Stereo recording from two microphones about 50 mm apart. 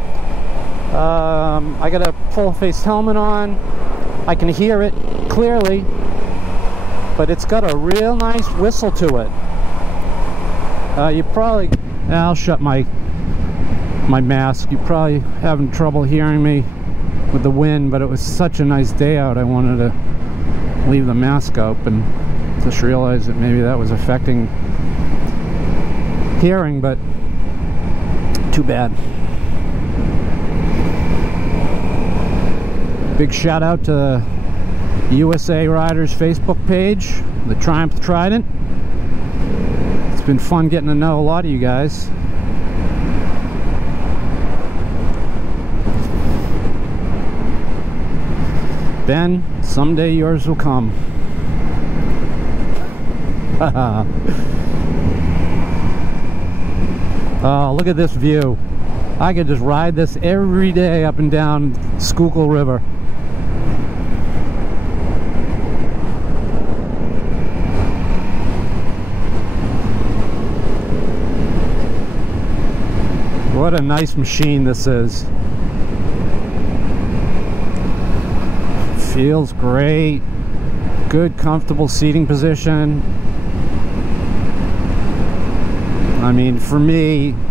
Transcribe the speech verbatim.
Um, I got a full-face helmet on. I can hear it clearly, but it's got a real nice whistle to it. Uh, you probably, I'll shut my my mask. You're probably having trouble hearing me with the wind, but it was such a nice day out, I wanted to leave the mask open. Just realized that maybe that was affecting hearing, but too bad. Big shout out to the U S A Riders Facebook page, the Triumph Trident. It's been fun getting to know a lot of you guys. Ben, someday yours will come. Oh, look at this view. I could just ride this every day up and down Schuylkill River. What a nice machine this is. Feels great. Good, comfortable seating position. I mean, for me,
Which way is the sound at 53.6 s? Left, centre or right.
Right.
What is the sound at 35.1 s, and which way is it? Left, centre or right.
Speech, right.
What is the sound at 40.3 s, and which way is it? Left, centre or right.
Speech, right.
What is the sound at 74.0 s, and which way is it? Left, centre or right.
Speech, right.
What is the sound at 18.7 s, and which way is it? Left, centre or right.
Speech, right.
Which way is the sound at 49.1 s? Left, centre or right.
Right.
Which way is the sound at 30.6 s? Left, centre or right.
Right.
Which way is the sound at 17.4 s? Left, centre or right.
Right.